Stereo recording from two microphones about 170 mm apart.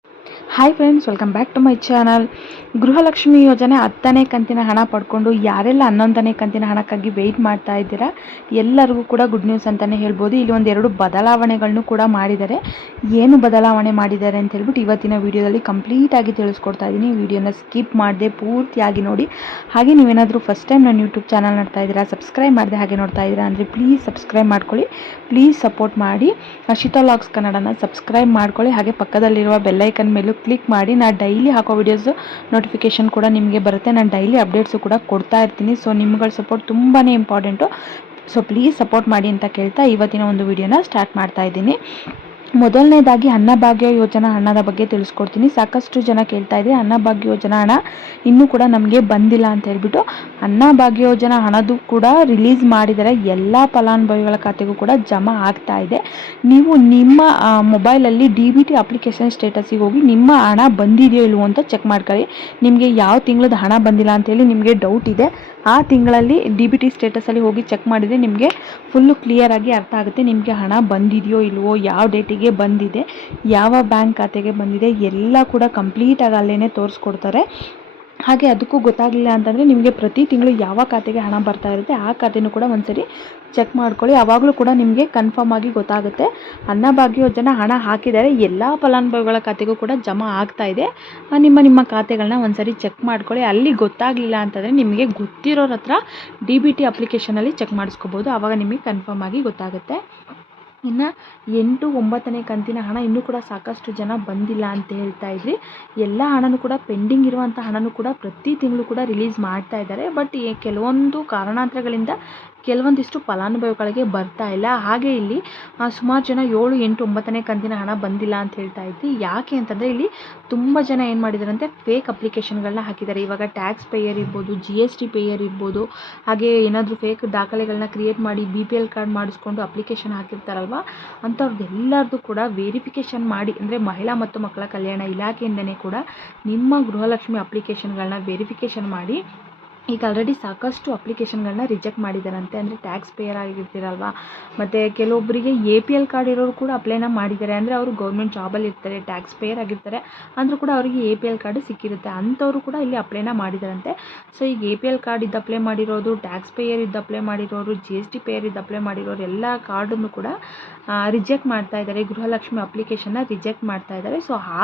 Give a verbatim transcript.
Hi friends, welcome back to my channel. Gruhalakshmi ಯೋಜನೆ ಹತ್ತನೇ ಕಂತಿನ ಹಣ ಪಡ್ಕೊಂಡು ಯಾರೆಲ್ಲ ಹನ್ನೊಂದನೇ ಕಂತಿನ ಹಣಕ್ಕಾಗಿ ವೆಯ್ಟ್ ಮಾಡ್ತಾ ಇದ್ದೀರಾ ಎಲ್ಲರಿಗೂ ಕೂಡ ಗುಡ್ ನ್ಯೂಸ್ ಅಂತಲೇ ಹೇಳ್ಬೋದು. ಇಲ್ಲಿ ಒಂದೆರಡು ಬದಲಾವಣೆಗಳನ್ನು ಕೂಡ ಮಾಡಿದ್ದಾರೆ. ಏನು ಬದಲಾವಣೆ ಮಾಡಿದ್ದಾರೆ ಅಂತ ಹೇಳ್ಬಿಟ್ಟು ಇವತ್ತಿನ ವಿಡಿಯೋದಲ್ಲಿ ಕಂಪ್ಲೀಟಾಗಿ ತಿಳಿಸ್ಕೊಡ್ತಾ ಇದ್ದೀನಿ. ವಿಡಿಯೋನ ಸ್ಕಿಪ್ ಮಾಡದೆ ಪೂರ್ತಿಯಾಗಿ ನೋಡಿ. ಹಾಗೆ ನೀವೇನಾದರೂ ಫಸ್ಟ್ ಟೈಮ್ ನನ್ನ ಯೂಟ್ಯೂಬ್ ಚಾನಲ್ ನೋಡ್ತಾ ಇದ್ದೀರಾ, ಸಬ್ಸ್ಕ್ರೈಬ್ ಮಾಡದೆ ಹಾಗೆ ನೋಡ್ತಾ ಇದ್ದೀರಾ ಅಂದರೆ ಪ್ಲೀಸ್ ಸಬ್ಸ್ಕ್ರೈಬ್ ಮಾಡ್ಕೊಳ್ಳಿ, ಪ್ಲೀಸ್ ಸಪೋರ್ಟ್ ಮಾಡಿ. ಹರ್ಷಿತಾ ವ್ಲಾಗ್ಸ್ ಕನ್ನಡನ ಸಬ್ಸ್ಕ್ರೈಬ್ ಮಾಡ್ಕೊಳ್ಳಿ. ಹಾಗೆ ಪಕ್ಕದಲ್ಲಿರುವ ಬೆಲ್ಲೈಕನ್ ಮೇಲೂ ಕ್ಲಿಕ್ ಮಾಡಿ. ನಾನು ಡೈಲಿ ಹಾಕೋ ವಿಡಿಯೋಸು ನೋಟಿಫಿಕೇಷನ್ ಕೂಡ ನಿಮಗೆ ಬರುತ್ತೆ. ನಾನು ಡೈಲಿ ಅಪ್ಡೇಟ್ಸು ಕೂಡ ಕೊಡ್ತಾ ಇರ್ತೀನಿ. ಸೊ ನಿಮ್ಗಳ ಸಪೋರ್ಟ್ ತುಂಬಾ ಇಂಪಾರ್ಟೆಂಟು. ಸೊ ಪ್ಲೀಸ್ ಸಪೋರ್ಟ್ ಮಾಡಿ ಅಂತ ಕೇಳ್ತಾ ಇವತ್ತಿನ ಒಂದು ವಿಡಿಯೋನ ಸ್ಟಾರ್ಟ್ ಮಾಡ್ತಾ ಇದ್ದೀನಿ. ಮೊದಲನೇದಾಗಿ ಅನ್ನಭಾಗ್ಯ ಯೋಜನಾ ಹಣದ ಬಗ್ಗೆ ತಿಳಿಸ್ಕೊಡ್ತೀನಿ. ಸಾಕಷ್ಟು ಜನ ಕೇಳ್ತಾ ಇದ್ದಾರೆ ಅನ್ನಭಾಗ್ಯ ಯೋಜನಾ ಹಣ ಇನ್ನೂ ಕೂಡ ನಮಗೆ ಬಂದಿಲ್ಲ ಅಂತ ಹೇಳ್ಬಿಟ್ಟು. ಅನ್ನಭಾಗ್ಯ ಯೋಜನಾ ಹಣದು ಕೂಡ ರಿಲೀಸ್ ಮಾಡಿದರೆ ಎಲ್ಲ ಫಲಾನುಭವಿಗಳ ಖಾತೆಗೂ ಕೂಡ ಜಮಾ ಆಗ್ತಾ ಇದೆ. ನೀವು ನಿಮ್ಮ ಮೊಬೈಲಲ್ಲಿ ಡಿ ಬಿ ಟಿ ಅಪ್ಲಿಕೇಶನ್ ಸ್ಟೇಟಸ್ಸಿಗೆ ಹೋಗಿ ನಿಮ್ಮ ಹಣ ಬಂದಿದೆಯೋ ಇಲ್ವೋ ಅಂತ ಚೆಕ್ ಮಾಡ್ಕೊಳ್ಳಿ. ನಿಮಗೆ ಯಾವ ತಿಂಗಳದ್ದು ಹಣ ಬಂದಿಲ್ಲ ಅಂತೇಳಿ ನಿಮಗೆ ಡೌಟ್ ಇದೆ, ಆ ತಿಂಗಳಲ್ಲಿ ಡಿ ಬಿ ಟಿ ಸ್ಟೇಟಸಲ್ಲಿ ಹೋಗಿ ಚೆಕ್ ಮಾಡಿದರೆ ನಿಮಗೆ ಫುಲ್ಲು ಕ್ಲಿಯರಾಗಿ ಅರ್ಥ ಆಗುತ್ತೆ ನಿಮಗೆ ಹಣ ಬಂದಿದೆಯೋ ಇಲ್ವೋ, ಯಾವ ಡೇಟಿಗೆ ಬಂದಿದೆ, ಯಾವ ಬ್ಯಾಂಕ್ ಖಾತೆಗೆ ಬಂದಿದೆ, ಎಲ್ಲ ಕೂಡ ಕಂಪ್ಲೀಟಾಗಿ ಅಲ್ಲೇ ತೋರಿಸ್ಕೊಡ್ತಾರೆ. ಹಾಗೆ ಅದಕ್ಕೂ ಗೊತ್ತಾಗಲಿಲ್ಲ ಅಂತಂದರೆ ನಿಮಗೆ ಪ್ರತಿ ತಿಂಗಳು ಯಾವ ಖಾತೆಗೆ ಹಣ ಬರ್ತಾ ಇರುತ್ತೆ ಆ ಖಾತೆನೂ ಕೂಡ ಒಂದ್ಸರಿ ಚೆಕ್ ಮಾಡ್ಕೊಳ್ಳಿ. ಆವಾಗಲೂ ಕೂಡ ನಿಮಗೆ ಕನ್ಫರ್ಮ್ ಆಗಿ ಗೊತ್ತಾಗುತ್ತೆ. ಅನ್ನಭಾಗ್ಯ ಯೋಜನಾ ಹಣ ಹಾಕಿದರೆ ಎಲ್ಲ ಫಲಾನುಭವಿಗಳ ಖಾತೆಗೂ ಕೂಡ ಜಮಾ ಆಗ್ತಾ ಇದೆ. ನಿಮ್ಮ ನಿಮ್ಮ ಖಾತೆಗಳನ್ನ ಒಂದ್ಸರಿ ಚೆಕ್ ಮಾಡ್ಕೊಳ್ಳಿ. ಅಲ್ಲಿ ಗೊತ್ತಾಗಲಿಲ್ಲ ಅಂತಂದರೆ ನಿಮಗೆ ಗೊತ್ತಿರೋರ ಹತ್ರ ಡಿ ಬಿ ಟಿ ಅಪ್ಲಿಕೇಶನಲ್ಲಿ ಚೆಕ್ ಮಾಡಿಸ್ಕೋಬೋದು. ಆವಾಗ ನಿಮಗೆ ಕನ್ಫರ್ಮ್ ಆಗಿ ಗೊತ್ತಾಗುತ್ತೆ. ಇನ್ನು ಎಂಟು ಒಂಬತ್ತನೇ ಕಂತಿನ ಹಣ ಇನ್ನೂ ಕೂಡ ಸಾಕಷ್ಟು ಜನ ಬಂದಿಲ್ಲ ಅಂತ ಹೇಳ್ತಾ ಇದ್ರಿ. ಎಲ್ಲ ಹಣನೂ ಕೂಡ ಪೆಂಡಿಂಗ್ ಇರುವಂಥ ಹಣನೂ ಕೂಡ ಪ್ರತಿ ತಿಂಗಳು ಕೂಡ ರಿಲೀಸ್ ಮಾಡ್ತಾ ಇದ್ದಾರೆ. ಬಟ್ ಕೆಲವೊಂದು ಕಾರಣಾಂತರಗಳಿಂದ ಕೆಲವೊಂದಿಷ್ಟು ಫಲಾನುಭವಿಗಳಿಗೆ ಬರ್ತಾ ಇಲ್ಲ. ಹಾಗೆ ಇಲ್ಲಿ ಸುಮಾರು ಜನ ಏಳು ಎಂಟು ಒಂಬತ್ತನೇ ಕಂತಿನ ಹಣ ಬಂದಿಲ್ಲ ಅಂತ ಹೇಳ್ತಾ ಇದ್ವಿ. ಯಾಕೆ ಅಂತಂದರೆ ಇಲ್ಲಿ ತುಂಬ ಜನ ಏನು ಮಾಡಿದಾರಂತೆ ಫೇಕ್ ಅಪ್ಲಿಕೇಶನ್ಗಳನ್ನ ಹಾಕಿದ್ದಾರೆ. ಇವಾಗ ಟ್ಯಾಕ್ಸ್ ಪೇಯರ್ ಇರ್ಬೋದು, ಜಿ ಎಸ್ ಟಿ ಪೇಯರ್ ಇರ್ಬೋದು, ಹಾಗೆ ಏನಾದರೂ ಫೇಕ್ ದಾಖಲೆಗಳನ್ನ ಕ್ರಿಯೇಟ್ ಮಾಡಿ ಬಿ ಪಿ ಎಲ್ ಕಾರ್ಡ್ ಮಾಡಿಸ್ಕೊಂಡು ಅಪ್ಲಿಕೇಶನ್ ಹಾಕಿರ್ತಾರಲ್ವ, ಅಂಥವ್ರದ್ದೆಲ್ಲರದ್ದು ಕೂಡ ವೆರಿಫಿಕೇಷನ್ ಮಾಡಿ, ಅಂದರೆ ಮಹಿಳಾ ಮತ್ತು ಮಕ್ಕಳ ಕಲ್ಯಾಣ ಇಲಾಖೆಯಿಂದನೇ ಕೂಡ ನಿಮ್ಮ ಗೃಹಲಕ್ಷ್ಮಿ ಅಪ್ಲಿಕೇಶನ್ಗಳನ್ನ ವೆರಿಫಿಕೇಷನ್ ಮಾಡಿ ಈಗ ಆಲ್ರೆಡಿ ಸಾಕಷ್ಟು ಅಪ್ಲಿಕೇಶನ್ಗಳನ್ನ ರಿಜೆಕ್ಟ್ ಮಾಡಿದ್ದಾರಂತೆ. ಅಂದರೆ ಟ್ಯಾಕ್ಸ್ ಪೇಯರ್ ಆಗಿರ್ತೀರಲ್ವ, ಮತ್ತು ಕೆಲವೊಬ್ಬರಿಗೆ ಎ ಪಿ ಎಲ್ ಕಾರ್ಡ್ ಇರೋರು ಕೂಡ ಅಪ್ಲೈನ ಮಾಡಿದ್ದಾರೆ. ಅಂದರೆ ಅವರು ಗೌರ್ಮೆಂಟ್ ಜಾಬಲ್ಲಿ ಇರ್ತಾರೆ, ಟ್ಯಾಕ್ಸ್ ಪೇಯರ್ ಆಗಿರ್ತಾರೆ, ಅಂದರೂ ಕೂಡ ಅವರಿಗೆ ಎ ಪಿ ಎಲ್ ಕಾರ್ಡ್ ಸಿಕ್ಕಿರುತ್ತೆ. ಅಂಥವರು ಕೂಡ ಇಲ್ಲಿ ಅಪ್ಲೈನ ಮಾಡಿದ್ದಾರಂತೆ. ಸೊ ಈಗ ಎ ಪಿ ಎಲ್ ಕಾರ್ಡ್ ಇದ್ದು ಅಪ್ಲೈ ಮಾಡಿರೋದು, ಟ್ಯಾಕ್ಸ್ ಪೇಯರ್ ಇದ್ದು ಅಪ್ಲೈ ಮಾಡಿರೋರು, ಜಿ ಎಸ್ ಟಿ ಪೇಯರ್ ಇದ್ದು ಅಪ್ಲೈ ಮಾಡಿರೋರು ಎಲ್ಲ ಕಾರ್ಡನ್ನು ಕೂಡ ರಿಜೆಕ್ಟ್ ಮಾಡ್ತಾ ಇದ್ದಾರೆ. ಗೃಹಲಕ್ಷ್ಮಿ ಅಪ್ಲಿಕೇಶನ್ನ ರಿಜೆಕ್ಟ್ ಮಾಡ್ತಾ ಇದ್ದಾರೆ. ಸೊ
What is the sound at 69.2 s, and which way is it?
Speech, 35° left (ahead or behind).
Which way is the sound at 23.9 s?
20° left (ahead or behind).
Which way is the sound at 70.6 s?
30° left (ahead or behind).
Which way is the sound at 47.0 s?
20° left (ahead or behind).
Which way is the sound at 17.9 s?
10° left (ahead or behind).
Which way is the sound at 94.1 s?
10° right (ahead or behind).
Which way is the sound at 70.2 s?
35° left (ahead or behind).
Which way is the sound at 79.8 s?
25° left (ahead or behind).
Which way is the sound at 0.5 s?
20° left (ahead or behind).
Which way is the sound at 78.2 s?
55° left (ahead or behind).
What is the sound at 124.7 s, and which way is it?
A woman's voice, 25° left (ahead or behind).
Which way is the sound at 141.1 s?
10° left (ahead or behind).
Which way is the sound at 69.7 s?
50° left (ahead or behind).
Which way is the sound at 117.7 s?
5° left (ahead or behind).